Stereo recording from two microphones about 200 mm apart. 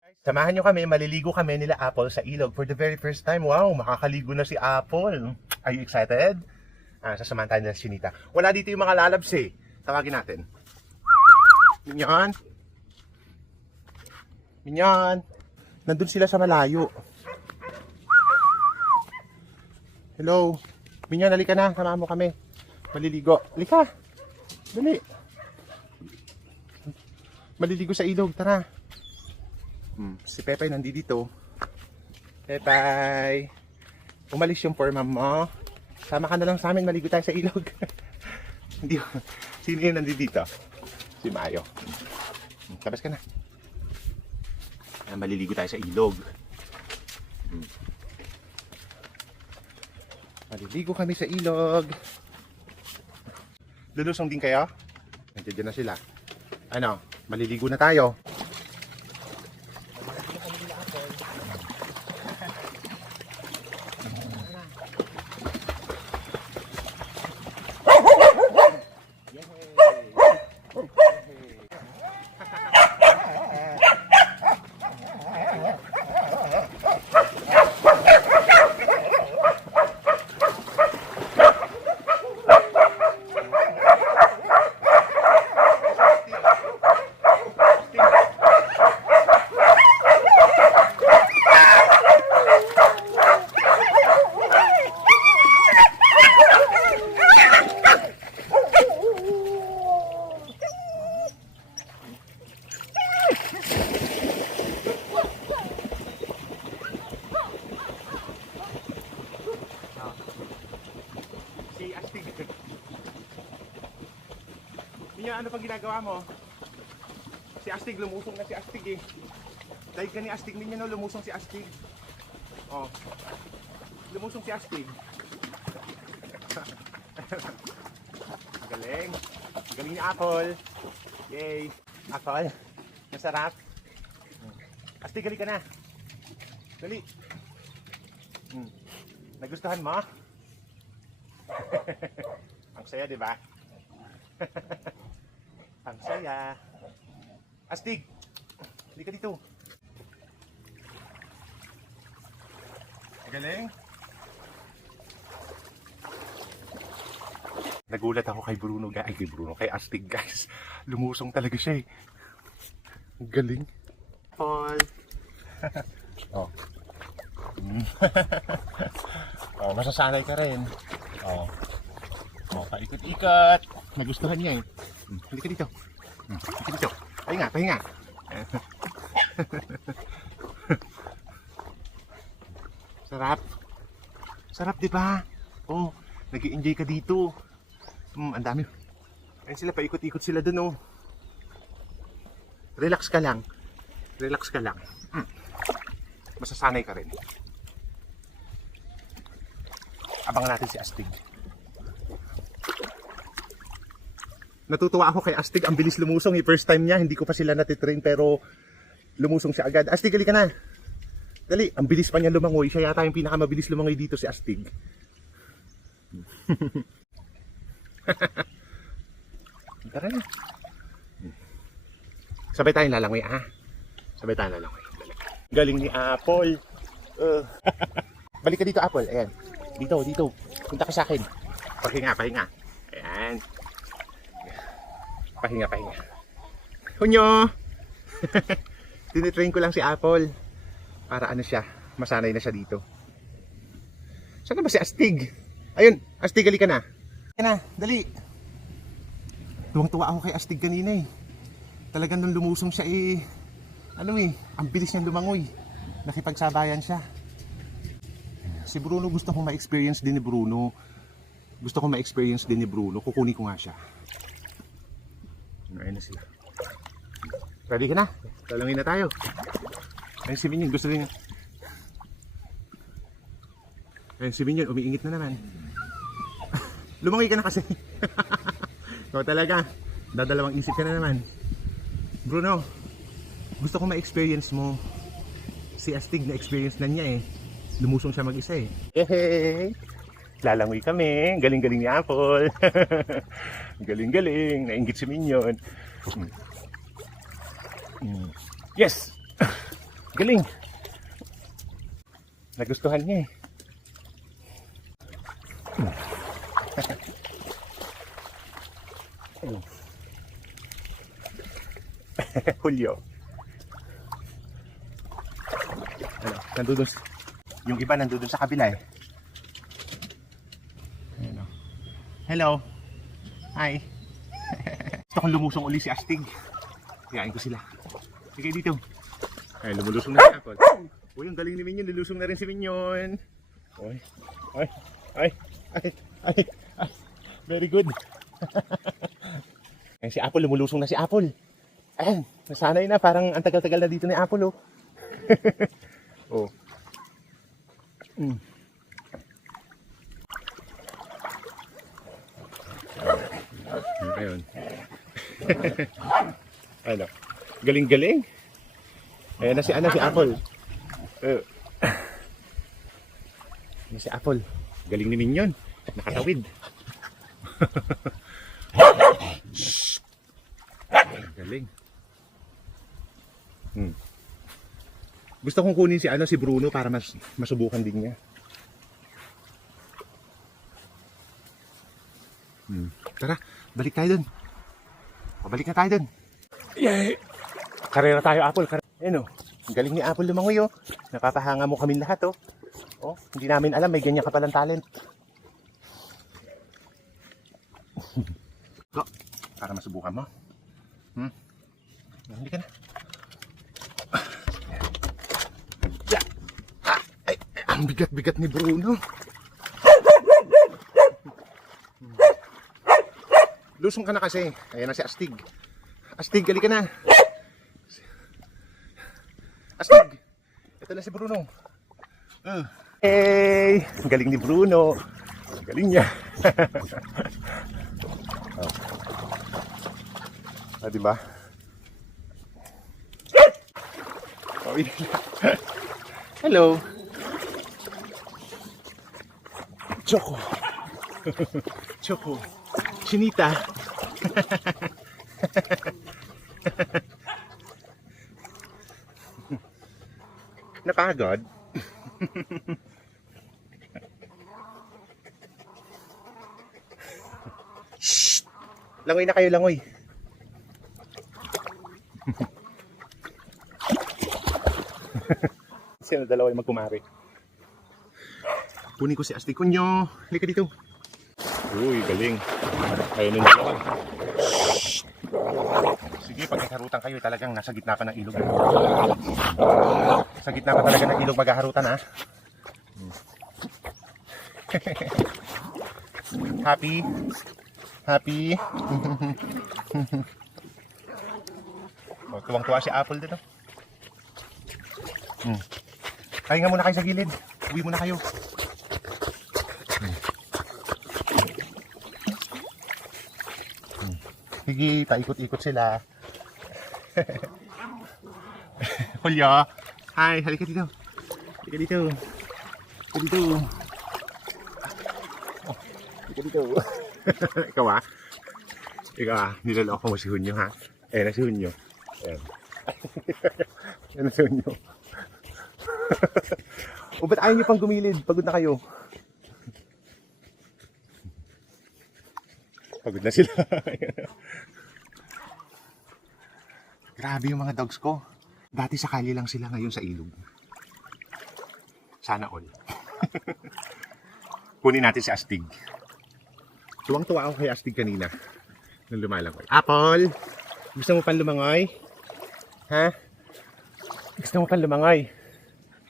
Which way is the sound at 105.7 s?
35° left (ahead or behind).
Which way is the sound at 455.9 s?
15° left (ahead or behind).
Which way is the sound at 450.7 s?
Centre (ahead or behind).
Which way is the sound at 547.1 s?
15° left (ahead or behind).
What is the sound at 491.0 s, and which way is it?
Dog, 55° left (ahead or behind).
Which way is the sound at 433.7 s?
5° right (ahead or behind).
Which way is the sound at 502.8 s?
50° right (ahead or behind).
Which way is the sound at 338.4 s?
25° left (ahead or behind).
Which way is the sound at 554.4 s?
5° left (ahead or behind).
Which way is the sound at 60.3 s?
30° right (ahead or behind).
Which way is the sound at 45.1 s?
Centre (ahead or behind).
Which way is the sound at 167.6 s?
25° left (ahead or behind).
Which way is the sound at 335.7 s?
20° left (ahead or behind).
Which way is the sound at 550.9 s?
10° left (ahead or behind).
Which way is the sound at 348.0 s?
5° left (ahead or behind).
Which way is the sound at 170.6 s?
Centre (ahead or behind).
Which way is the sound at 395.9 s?
20° left (ahead or behind).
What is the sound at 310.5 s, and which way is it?
Trickle, 50° right (ahead or behind).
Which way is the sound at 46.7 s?
Centre (ahead or behind).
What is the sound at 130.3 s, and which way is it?
Speech, 10° right (ahead or behind).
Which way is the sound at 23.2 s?
10° right (ahead or behind).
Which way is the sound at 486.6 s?
10° right (ahead or behind).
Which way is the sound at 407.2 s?
Centre (ahead or behind).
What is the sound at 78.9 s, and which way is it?
Dog, 40° right (ahead or behind).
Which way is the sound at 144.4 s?
15° right (ahead or behind).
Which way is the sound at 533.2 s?
Centre (ahead or behind).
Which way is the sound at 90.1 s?
10° left (ahead or behind).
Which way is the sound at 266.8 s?
Centre (ahead or behind).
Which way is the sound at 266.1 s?
15° right (ahead or behind).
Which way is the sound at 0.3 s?
5° right (ahead or behind).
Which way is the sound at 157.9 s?
5° right (ahead or behind).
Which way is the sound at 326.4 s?
20° left (ahead or behind).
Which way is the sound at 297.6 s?
15° left (ahead or behind).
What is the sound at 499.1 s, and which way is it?
Dog, 20° right (ahead or behind).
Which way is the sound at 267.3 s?
20° right (ahead or behind).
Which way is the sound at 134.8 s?
15° right (ahead or behind).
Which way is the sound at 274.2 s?
10° right (ahead or behind).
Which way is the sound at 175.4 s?
Centre (ahead or behind).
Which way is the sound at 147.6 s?
15° right (ahead or behind).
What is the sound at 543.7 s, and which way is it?
Speech, 10° right (ahead or behind).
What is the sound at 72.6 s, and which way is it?
Dog, 30° right (ahead or behind).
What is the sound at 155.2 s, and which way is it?
Trickle, 15° right (ahead or behind).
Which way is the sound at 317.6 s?
5° left (ahead or behind).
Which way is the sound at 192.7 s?
5° right (ahead or behind).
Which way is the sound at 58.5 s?
55° right (ahead or behind).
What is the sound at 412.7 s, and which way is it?
Dog, 10° right (ahead or behind).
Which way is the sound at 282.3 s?
15° right (ahead or behind).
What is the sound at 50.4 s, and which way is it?
Speech, 10° right (ahead or behind).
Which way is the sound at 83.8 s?
10° left (ahead or behind).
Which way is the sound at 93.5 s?
35° right (ahead or behind).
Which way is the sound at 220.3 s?
20° right (ahead or behind).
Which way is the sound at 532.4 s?
15° right (ahead or behind).